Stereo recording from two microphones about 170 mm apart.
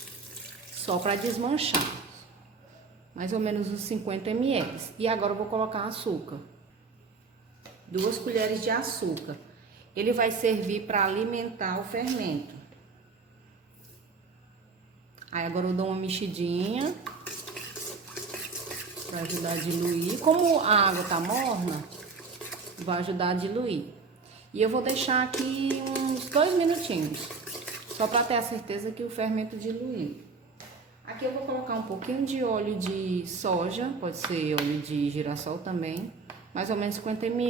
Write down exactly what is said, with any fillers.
Só para desmanchar. Mais ou menos uns cinquenta mililitros. E agora eu vou colocar açúcar. Duas colheres de açúcar. Ele vai servir para alimentar o fermento. Aí agora eu dou uma mexidinha para ajudar a diluir. Como a água tá morna, vai ajudar a diluir. E eu vou deixar aqui uns dois minutinhos, só para ter a certeza que o fermento diluiu. Aqui eu vou colocar um pouquinho de óleo de soja, pode ser óleo de girassol também, mais ou menos cinquenta mililitros.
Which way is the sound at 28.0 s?
35° right (ahead or behind).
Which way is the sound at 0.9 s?
35° right (ahead or behind).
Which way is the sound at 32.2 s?
45° right (ahead or behind).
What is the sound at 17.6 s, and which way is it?
Stir, 5° left (ahead or behind).